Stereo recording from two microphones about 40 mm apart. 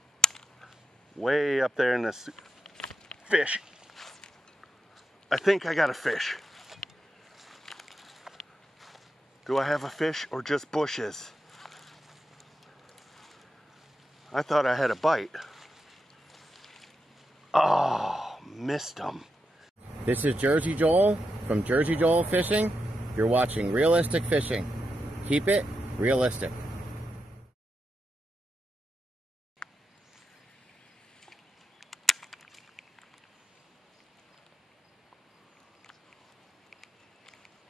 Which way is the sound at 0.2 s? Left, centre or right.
Centre.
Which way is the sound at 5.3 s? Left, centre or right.
Centre.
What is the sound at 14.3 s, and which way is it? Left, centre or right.
Speech, centre.